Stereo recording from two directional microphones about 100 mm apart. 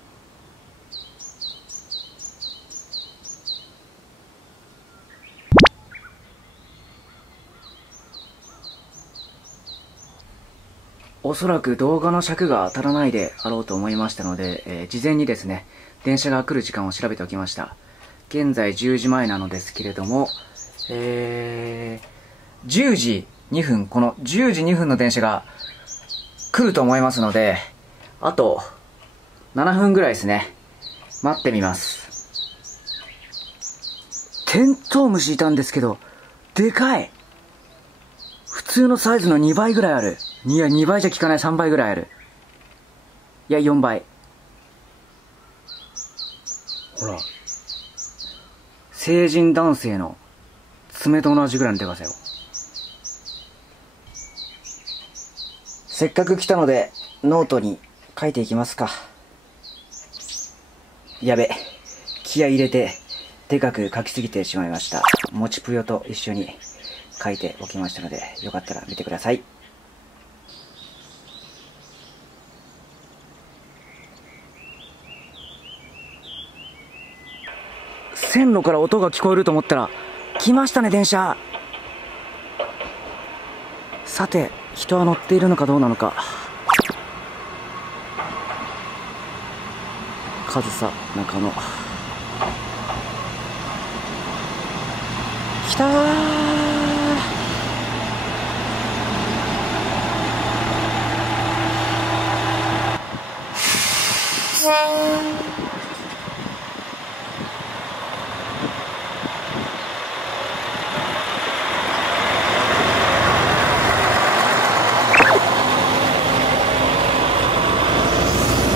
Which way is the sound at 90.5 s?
5° left (ahead or behind).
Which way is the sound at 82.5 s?
60° right (ahead or behind).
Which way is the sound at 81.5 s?
65° right (ahead or behind).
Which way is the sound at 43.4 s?
15° right (ahead or behind).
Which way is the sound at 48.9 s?
10° right (ahead or behind).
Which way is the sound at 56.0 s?
5° right (ahead or behind).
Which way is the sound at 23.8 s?
5° right (ahead or behind).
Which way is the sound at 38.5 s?
15° right (ahead or behind).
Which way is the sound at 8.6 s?
10° right (ahead or behind).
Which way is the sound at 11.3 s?
20° right (ahead or behind).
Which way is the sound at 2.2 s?
55° right (ahead or behind).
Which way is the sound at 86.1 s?
Centre (ahead or behind).